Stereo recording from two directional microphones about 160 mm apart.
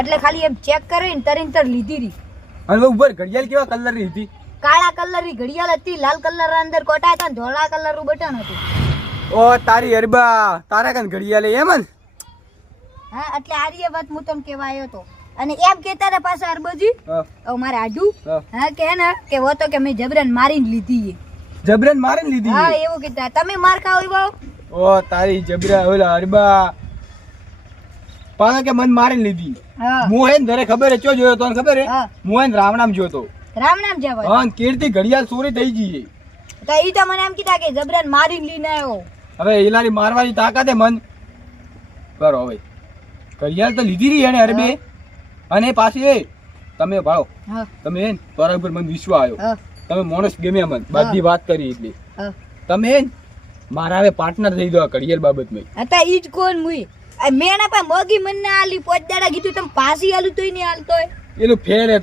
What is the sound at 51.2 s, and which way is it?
A man's voice, 10° right (ahead or behind).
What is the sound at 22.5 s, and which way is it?
Speech, centre (ahead or behind).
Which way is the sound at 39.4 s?
10° right (ahead or behind).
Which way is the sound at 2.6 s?
15° right (ahead or behind).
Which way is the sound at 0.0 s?
5° left (ahead or behind).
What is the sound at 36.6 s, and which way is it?
A woman's voice, 15° left (ahead or behind).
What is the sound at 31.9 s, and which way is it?
A woman's voice, 10° left (ahead or behind).